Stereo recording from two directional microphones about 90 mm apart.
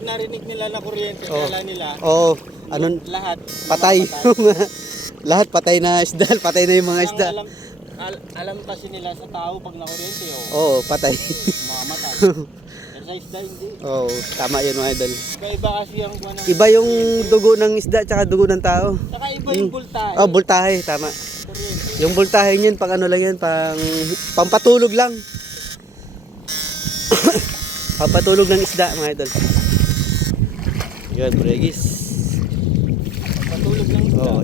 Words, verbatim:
Narinig nila na kuryente, oh. Kala nila oh, ano, lahat patay. Lahat patay na isda, patay na yung mga isda. Alam, al alam kasi nila sa tao pag nakuryente, oh. Oo, oh, patay. Mamamatay. Pero sa isda hindi. Oo, oh, tama yun mga idol. Iba kasi yung ano, iba yung dugo ng isda tsaka dugo ng tao. Saka iba yung bultahe. Oh, bultahe, tama. Kuryente. Yung bultahe yun, pang ano lang yan, pang pampatulog lang. Pampatulog ng isda mga idol. Yan, Regis. Patulog lang. Oh.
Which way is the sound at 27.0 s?
30° right (ahead or behind).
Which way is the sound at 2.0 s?
40° right (ahead or behind).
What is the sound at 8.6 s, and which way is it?
Speech, 80° right.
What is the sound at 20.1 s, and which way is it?
Speech, 50° right (ahead or behind).